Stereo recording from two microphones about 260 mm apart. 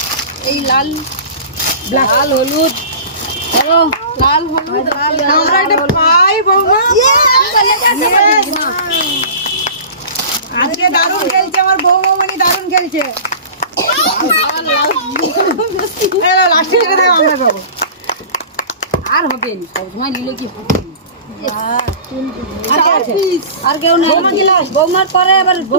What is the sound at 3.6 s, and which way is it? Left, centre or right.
A child's voice, left.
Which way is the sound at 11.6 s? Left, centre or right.
Left.